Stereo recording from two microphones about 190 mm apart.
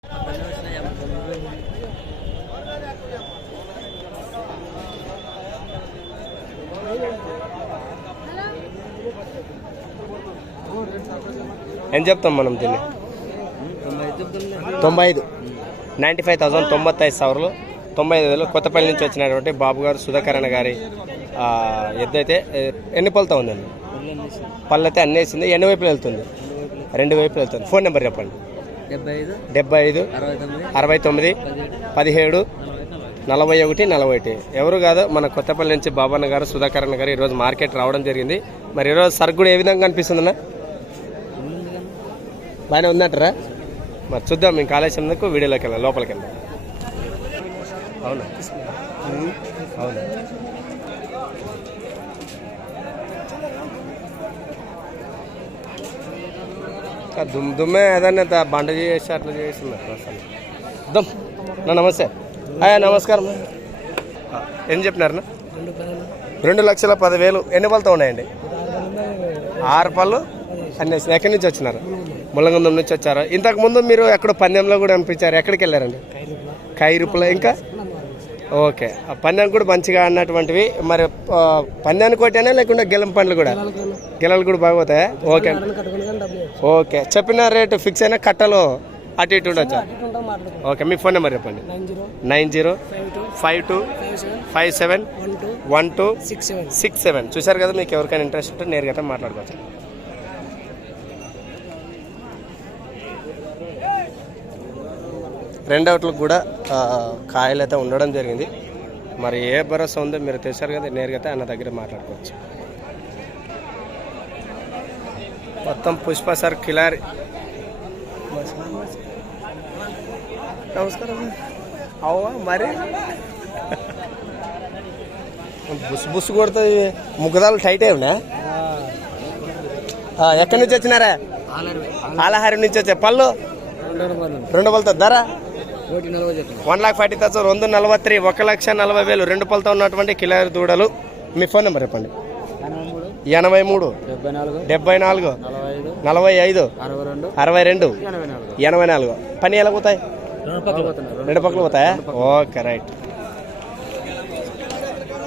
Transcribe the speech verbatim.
ఎంత చెప్తాం మనం దీన్ని? తొంభై ఐదు నైంటీ ఫైవ్ థౌసండ్ తొంభై ಸಾವಿರలు తొంభై ఐదు వేలు కొత్తపల్లి నుంచి వచ్చినటువంటి బాబు గారు సుధాకరణ గారి ఎద్దైతే ఎన్ని పళ్ళతో ఉందండి? పళ్ళు అయితే అన్నేసింది. ఎన్ని వైపులు వెళ్తుంది? రెండు వైపులు వెళ్తుంది. ఫోన్ నెంబర్ చెప్పండి. డెబ్బై ఐదు అరవై తొమ్మిది పదిహేడు నలభై ఒకటి నలభై ఒకటి. ఎవరు కాదు, మన కొత్తపల్లి నుంచి బాబన్న గారు సుధాకరణ గారు ఈరోజు మార్కెట్ రావడం జరిగింది. మరి ఈరోజు సరుకు కూడా ఏ విధంగా అనిపిస్తుందన్నా? బాగానే ఉందంటారా? మరి చూద్దాం. మేము కాలేజీకు వీడియోలోకి వెళ్ళాం, లోపలికి వెళ్ళాం. అవునా అవునా దుమ్ దుమ్మే ఏదన్నా బండ చేసి అట్లా చేస్తున్నారు అసలు. దుమ్ నమస్తే. అయ్యా నమస్కారం. ఏం చెప్పినారన్నా? రెండు లక్షల పదివేలు. ఎన్ని పళ్ళతో ఉన్నాయండి? ఆరు పళ్ళు అన్నేసి. ఎక్కడి నుంచి వచ్చినారు? ముల్లగుందం నుంచి వచ్చారు. ఇంతకుముందు మీరు ఎక్కడో పందెంలో కూడా అనిపించారు. ఎక్కడికి వెళ్ళారండి? ఖైరుపుల. ఇంకా ఓకే. పందెం కూడా మంచిగా అన్నటువంటివి. మరి పందెానికి ఒకటేనా లేకుండా గెలం పండ్లు కూడా? గెలలు కూడా బాగోతాయా? Okay okay. చెప్పిన రేటు ఫిక్స్ అయినా కట్టలో అటు ఇటు ఉండొచ్చా? ఓకే. మీ ఫోన్ నెంబర్ చెప్పండి. Nine zero five two five seven one two six seven. చూసారు కదా, మీకు ఎవరికైనా ఇంట్రెస్ట్ ఉంటే నేరుగా మాట్లాడుకోవచ్చు. రెండవట్లకు కూడా కాయలు అయితే ఉండడం జరిగింది. మరి ఏ భరోసా ఉందో మీరు తెలిసారు కదా, నేరుగా అన్న దగ్గర మాట్లాడుకోవచ్చు. మొత్తం పుష్ప సార్ కిలారి. నమస్కారం. అవా మరి బుస్ బుస్ కొడుతుంది. ముగ్గుదాలు టైట్ ఏమన్నా? ఎక్కడి నుంచి వచ్చినారా? ఆలహారి నుంచి వచ్చా. పళ్ళు రెండు పళ్ళతో. ధర వన్ లాక్ ఫార్టీ థౌసండ్ రెండు నలభై ఒక లక్ష నలభై వేలు రెండు పళ్ళతో ఉన్నటువంటి కిలారి దూడలు. మీ ఫోన్ నెంబర్ చెప్పండి. ఎనభై మూడు డెబ్బై నాలుగు నలభై ఐదు అరవై రెండు ఎనభై నాలుగు. పని ఎలా పోతాయి? రెండు పక్కలు పోతాయా? Okay right.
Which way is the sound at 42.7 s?
25° left (ahead or behind).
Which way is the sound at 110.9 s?
5° left (ahead or behind).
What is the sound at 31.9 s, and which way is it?
A man's voice, 20° left (ahead or behind).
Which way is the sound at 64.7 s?
5° left (ahead or behind).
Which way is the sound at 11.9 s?
10° left (ahead or behind).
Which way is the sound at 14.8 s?
20° left (ahead or behind).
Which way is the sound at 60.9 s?
5° right (ahead or behind).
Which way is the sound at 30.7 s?
15° left (ahead or behind).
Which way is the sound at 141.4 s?
30° left (ahead or behind).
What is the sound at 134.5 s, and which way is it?
A man's voice, 20° left (ahead or behind).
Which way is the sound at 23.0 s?
20° left (ahead or behind).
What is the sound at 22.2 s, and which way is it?
Speech, 5° left (ahead or behind).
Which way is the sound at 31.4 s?
40° left (ahead or behind).